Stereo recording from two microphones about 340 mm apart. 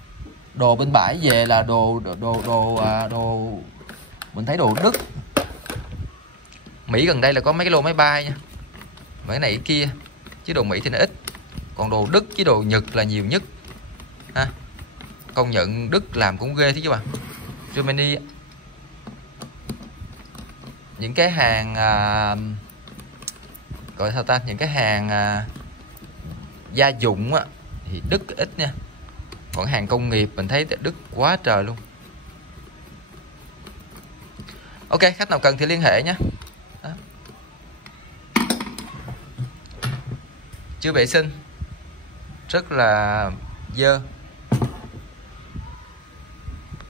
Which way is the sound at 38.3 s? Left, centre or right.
Centre.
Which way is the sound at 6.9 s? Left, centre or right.
Centre.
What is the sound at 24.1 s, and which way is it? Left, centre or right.
A man's voice, centre.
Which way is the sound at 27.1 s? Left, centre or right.
Right.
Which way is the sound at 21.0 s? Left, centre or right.
Centre.